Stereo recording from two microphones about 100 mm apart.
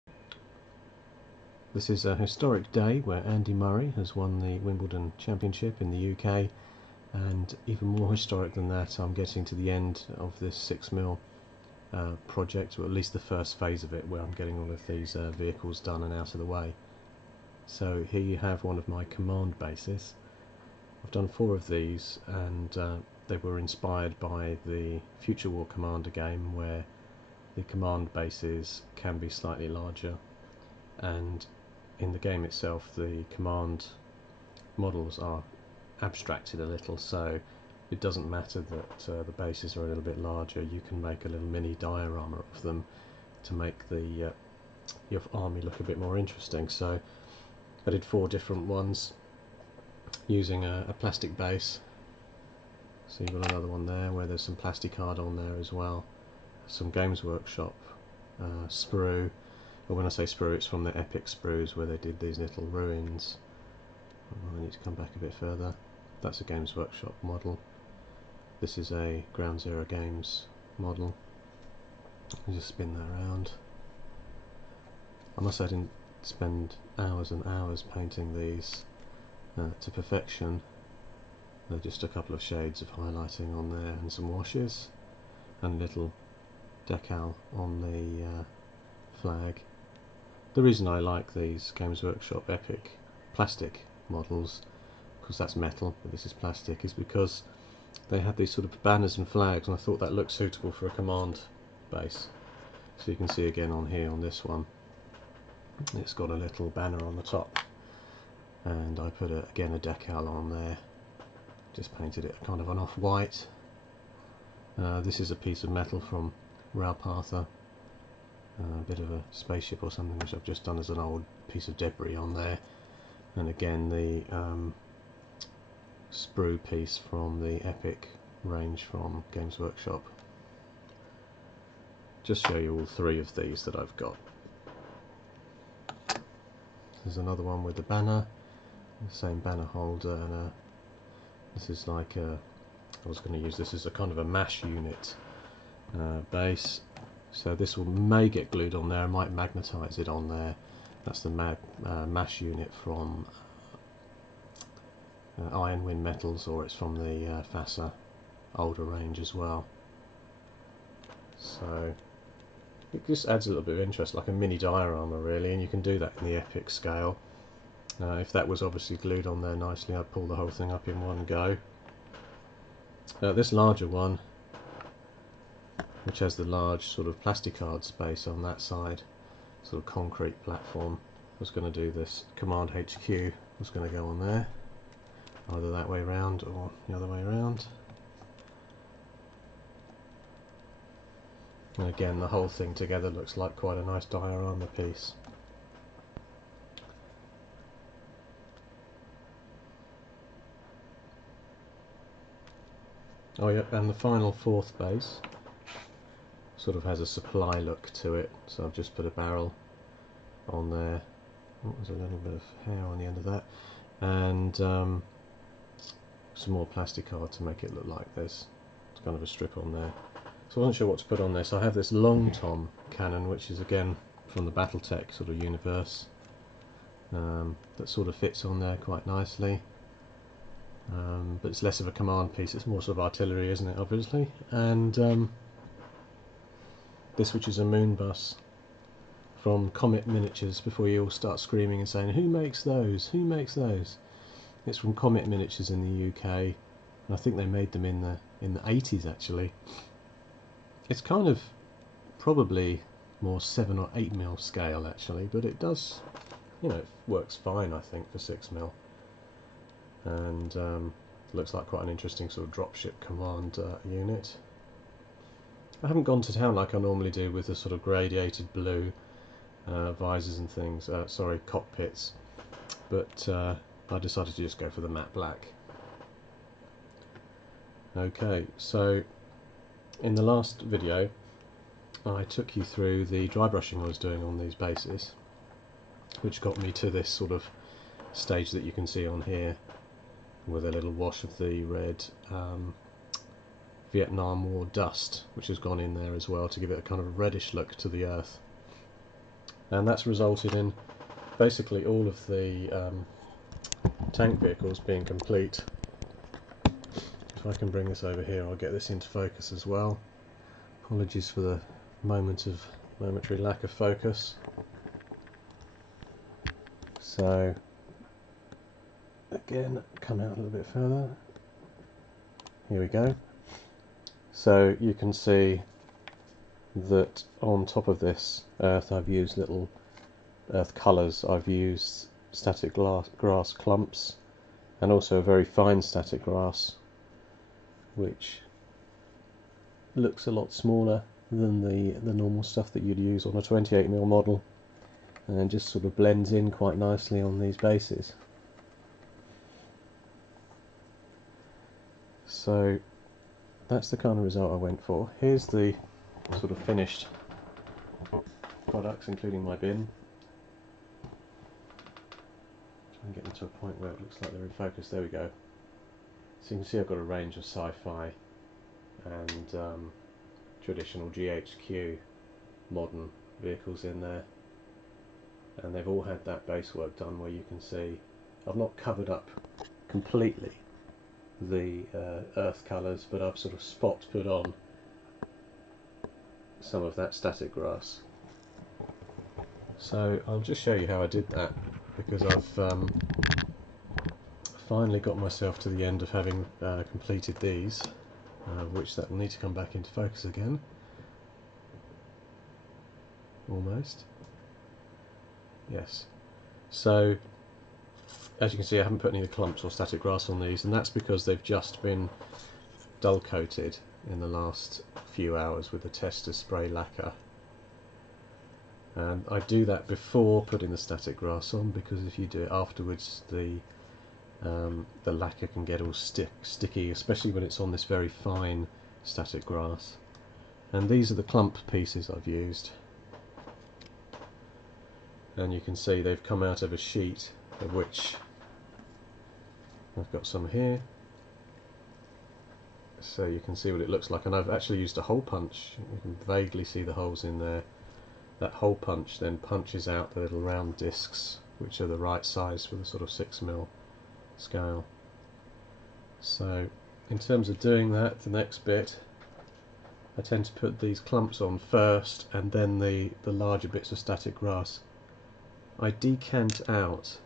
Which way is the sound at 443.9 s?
50° left (ahead or behind).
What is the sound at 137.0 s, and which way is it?
Speech, 50° left (ahead or behind).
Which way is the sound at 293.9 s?
55° left (ahead or behind).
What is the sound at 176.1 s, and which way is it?
Speech, 50° left (ahead or behind).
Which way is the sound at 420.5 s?
50° left (ahead or behind).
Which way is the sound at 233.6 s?
50° left (ahead or behind).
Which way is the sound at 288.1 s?
55° left (ahead or behind).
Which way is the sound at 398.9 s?
50° left (ahead or behind).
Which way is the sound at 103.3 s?
50° left (ahead or behind).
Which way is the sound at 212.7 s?
50° left (ahead or behind).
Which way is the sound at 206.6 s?
50° left (ahead or behind).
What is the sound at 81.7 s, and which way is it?
Speech, 50° left (ahead or behind).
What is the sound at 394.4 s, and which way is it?
Speech, 50° left (ahead or behind).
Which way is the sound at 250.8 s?
50° left (ahead or behind).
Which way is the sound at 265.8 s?
50° left (ahead or behind).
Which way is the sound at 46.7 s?
50° left (ahead or behind).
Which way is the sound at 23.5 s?
50° left (ahead or behind).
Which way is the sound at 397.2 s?
50° left (ahead or behind).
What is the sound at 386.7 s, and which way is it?
Speech, 10° right (ahead or behind).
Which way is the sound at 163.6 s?
50° left (ahead or behind).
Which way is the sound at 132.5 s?
45° left (ahead or behind).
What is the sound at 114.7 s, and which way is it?
Speech, 50° left (ahead or behind).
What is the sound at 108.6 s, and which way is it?
Speech, 50° left (ahead or behind).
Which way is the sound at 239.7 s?
50° left (ahead or behind).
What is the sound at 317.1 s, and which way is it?
Speech, 30° left (ahead or behind).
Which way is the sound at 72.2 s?
50° left (ahead or behind).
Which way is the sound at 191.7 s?
50° left (ahead or behind).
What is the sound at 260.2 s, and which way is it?
Speech, 50° left (ahead or behind).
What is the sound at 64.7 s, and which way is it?
Speech, 55° left (ahead or behind).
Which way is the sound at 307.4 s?
40° left (ahead or behind).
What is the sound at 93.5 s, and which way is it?
Speech, 50° left (ahead or behind).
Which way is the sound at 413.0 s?
55° left (ahead or behind).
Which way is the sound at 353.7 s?
30° left (ahead or behind).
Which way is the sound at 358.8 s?
5° right (ahead or behind).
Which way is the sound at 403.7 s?
50° left (ahead or behind).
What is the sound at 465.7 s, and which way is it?
Speech, 50° left (ahead or behind).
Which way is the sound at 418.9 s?
55° left (ahead or behind).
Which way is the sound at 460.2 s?
45° left (ahead or behind).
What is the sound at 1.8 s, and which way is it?
Speech, 50° left (ahead or behind).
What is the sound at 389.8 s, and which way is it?
Speech, 55° left (ahead or behind).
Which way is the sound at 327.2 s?
35° left (ahead or behind).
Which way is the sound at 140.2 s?
55° left (ahead or behind).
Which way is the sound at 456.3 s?
45° left (ahead or behind).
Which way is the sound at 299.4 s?
50° left (ahead or behind).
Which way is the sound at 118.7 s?
50° left (ahead or behind).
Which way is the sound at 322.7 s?
30° left (ahead or behind).